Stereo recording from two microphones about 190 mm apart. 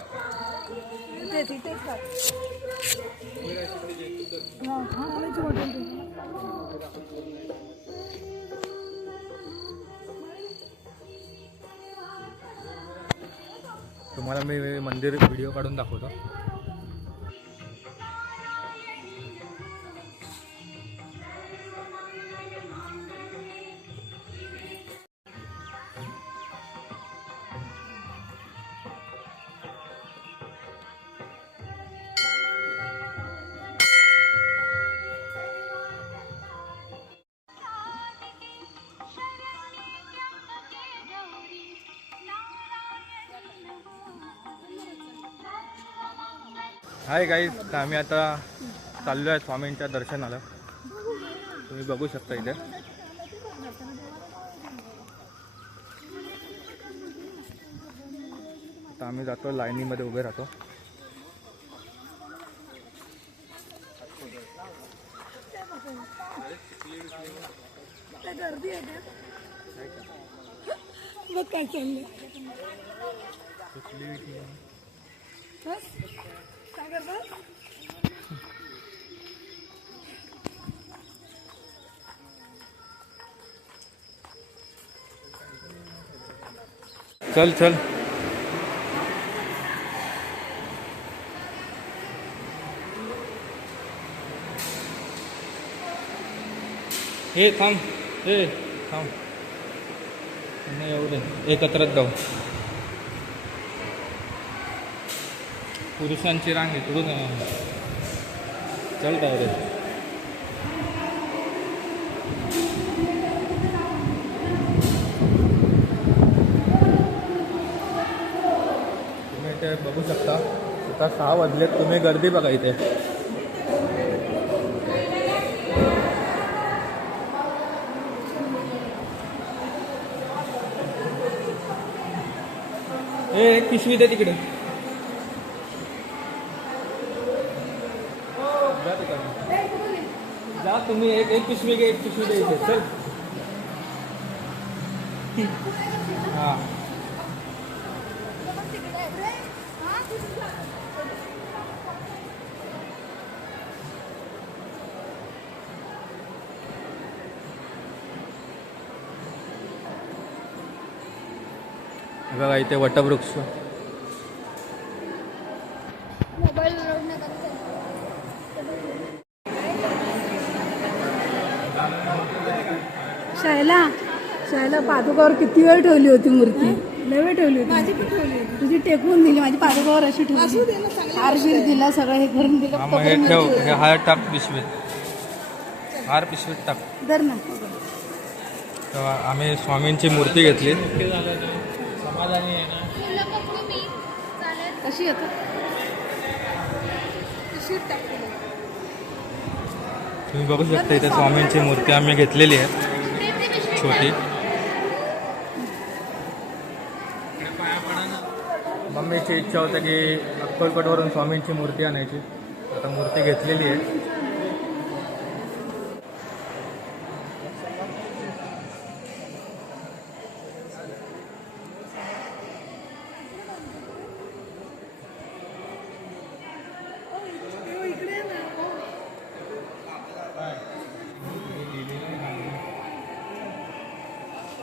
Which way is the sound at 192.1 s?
50° right (ahead or behind).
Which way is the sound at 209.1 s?
15° right (ahead or behind).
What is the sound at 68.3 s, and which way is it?
Speech, 15° right (ahead or behind).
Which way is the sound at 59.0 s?
15° right (ahead or behind).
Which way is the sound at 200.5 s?
15° left (ahead or behind).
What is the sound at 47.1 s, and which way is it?
Speech, 5° right (ahead or behind).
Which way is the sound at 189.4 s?
5° left (ahead or behind).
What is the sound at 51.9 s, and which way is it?
Speech, centre (ahead or behind).